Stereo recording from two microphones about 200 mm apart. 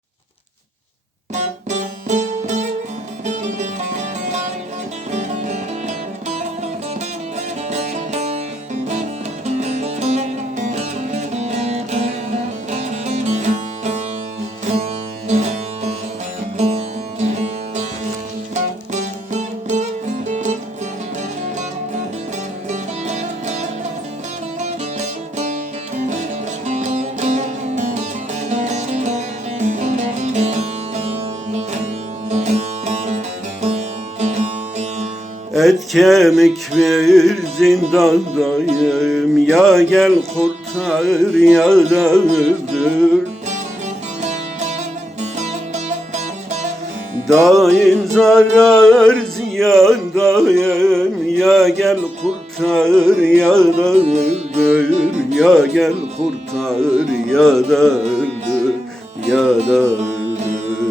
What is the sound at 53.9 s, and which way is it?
Music, 30° right (ahead or behind).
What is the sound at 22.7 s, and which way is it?
Music, 35° right (ahead or behind).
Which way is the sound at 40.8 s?
Centre (ahead or behind).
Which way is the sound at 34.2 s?
35° right (ahead or behind).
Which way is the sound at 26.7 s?
35° right (ahead or behind).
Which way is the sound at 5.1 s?
35° right (ahead or behind).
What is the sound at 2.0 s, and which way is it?
Music, 35° right (ahead or behind).